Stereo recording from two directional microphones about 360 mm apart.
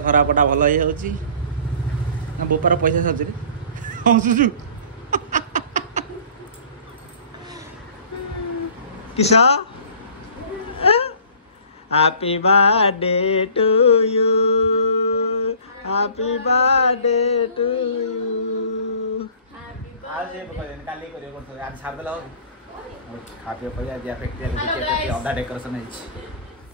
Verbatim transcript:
खरापटा भल हो बोपार पैसा सर हसुचु किसा happy birthday to you happy birthday to you आज ये बकन काली करियो करतो आज छाड़ देला खा पियो पया दिया फैक्ट्री अधा डेकोरेशन है।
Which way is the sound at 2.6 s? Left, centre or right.
Right.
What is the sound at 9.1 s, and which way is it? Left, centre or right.
Speech, centre.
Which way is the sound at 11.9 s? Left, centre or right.
Centre.